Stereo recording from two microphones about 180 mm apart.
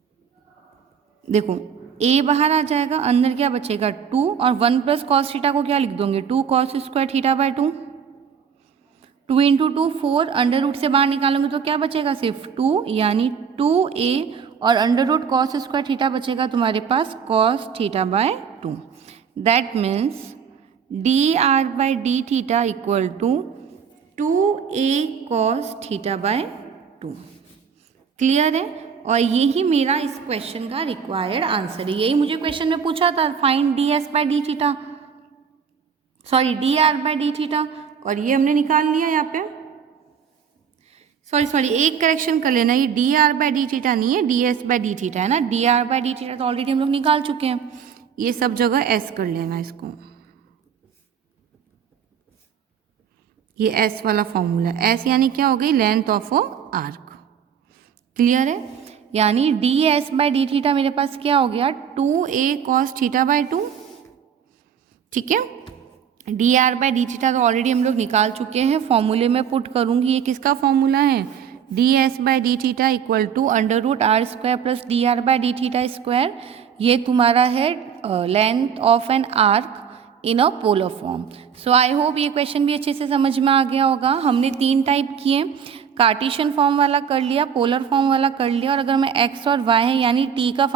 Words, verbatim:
देखो a बाहर आ जाएगा, अंदर क्या बचेगा टू, और वन प्लस कॉस थीटा को क्या लिख दोगे, to cos square theta by two. Two into two four, under root से बाहर निकालोगे तो क्या बचेगा, सिर्फ टू, यानी टू ए और under root cos square theta बचेगा तुम्हारे पास cos theta by two. That means D R bye D theta equal to to A cos theta by two. Clear है? और यही मेरा इस क्वेश्चन का रिक्वायर्ड आंसर है। यही मुझे क्वेश्चन में पूछा था, find D S by D theta, sorry D R bye D theta, और ये हमने निकाल लिया यहाँ पे। सॉरी सॉरी एक करेक्शन कर लेना, ये D R bye D theta नहीं है, D S by D theta है ना। D R bye D theta तो ऑलरेडी हम लोग निकाल चुके हैं, ये सब जगह एस कर लेना इसको, ये एस वाला फॉर्मूला। एस यानी क्या हो गई, length of a arc. Clear है? यानी D S by D theta मेरे पास क्या हो गया, to A cos theta by two. ठीक है, D R bye D theta तो ऑलरेडी हम लोग निकाल चुके हैं, फॉर्मूले में पुट करूंगी। ये किसका फॉर्मूला है, D S by D theta equal to under root are square plus D R bye D theta square. ये तुम्हारा है length of an arc in a polar form. So I hope ये question भी अच्छे से समझ में आ गया होगा। हमने तीन टाइप किए, कार्टेशियन फॉर्म वाला कर लिया, पोलर फॉर्म वाला कर लिया, और अगर मैं एक्स और वाई है यानी टी का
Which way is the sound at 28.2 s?
40° right (ahead or behind).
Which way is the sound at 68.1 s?
40° right (ahead or behind).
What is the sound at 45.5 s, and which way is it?
A woman's voice, 40° right (ahead or behind).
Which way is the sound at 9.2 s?
30° right (ahead or behind).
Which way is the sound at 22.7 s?
40° right (ahead or behind).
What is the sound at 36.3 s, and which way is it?
A woman's voice, 35° right (ahead or behind).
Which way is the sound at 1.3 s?
40° right (ahead or behind).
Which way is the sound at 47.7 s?
50° right (ahead or behind).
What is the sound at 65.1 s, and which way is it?
A woman's voice, 45° right (ahead or behind).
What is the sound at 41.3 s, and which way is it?
A woman's voice, 40° right (ahead or behind).